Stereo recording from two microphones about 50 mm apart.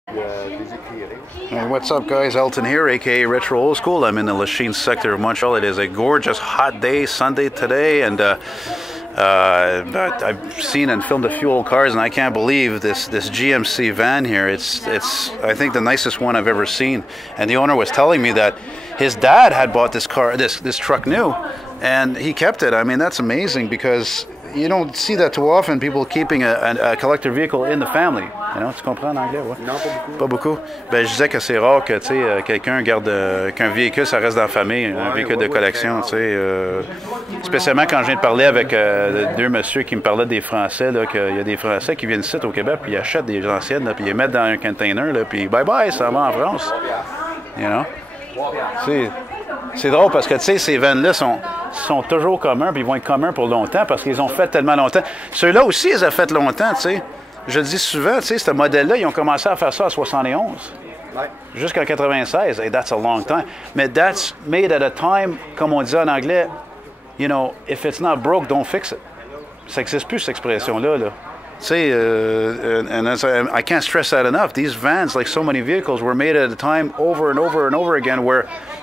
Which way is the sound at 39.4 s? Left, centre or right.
Right.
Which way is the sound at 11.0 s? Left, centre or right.
Left.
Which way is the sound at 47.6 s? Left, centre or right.
Left.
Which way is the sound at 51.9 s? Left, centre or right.
Right.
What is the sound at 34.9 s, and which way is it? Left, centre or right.
Speech, right.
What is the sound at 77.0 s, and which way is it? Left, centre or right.
Speech, right.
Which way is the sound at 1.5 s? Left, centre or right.
Centre.